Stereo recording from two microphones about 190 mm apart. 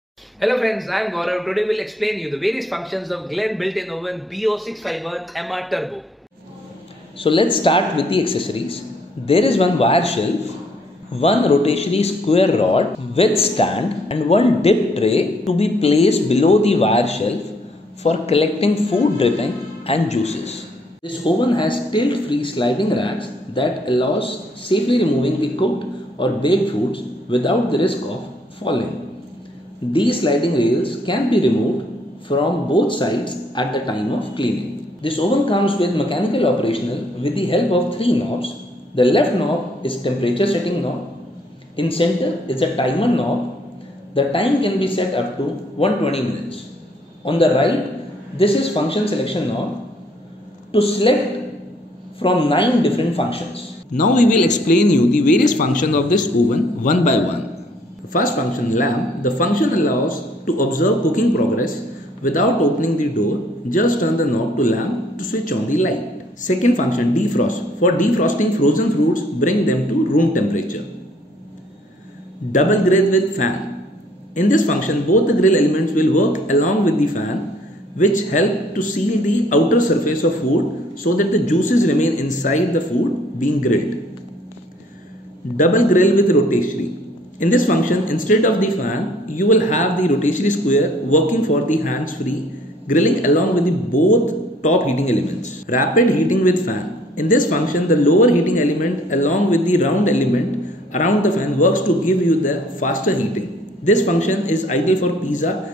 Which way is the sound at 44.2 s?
25° left (ahead or behind).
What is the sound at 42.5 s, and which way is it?
A man's voice, 30° left (ahead or behind).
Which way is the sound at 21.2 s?
25° left (ahead or behind).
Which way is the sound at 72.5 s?
40° left (ahead or behind).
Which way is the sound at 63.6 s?
45° left (ahead or behind).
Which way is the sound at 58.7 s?
45° left (ahead or behind).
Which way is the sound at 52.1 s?
25° left (ahead or behind).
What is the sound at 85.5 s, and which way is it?
A man's voice, 45° left (ahead or behind).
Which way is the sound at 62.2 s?
45° left (ahead or behind).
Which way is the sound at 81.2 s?
40° left (ahead or behind).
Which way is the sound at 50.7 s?
30° left (ahead or behind).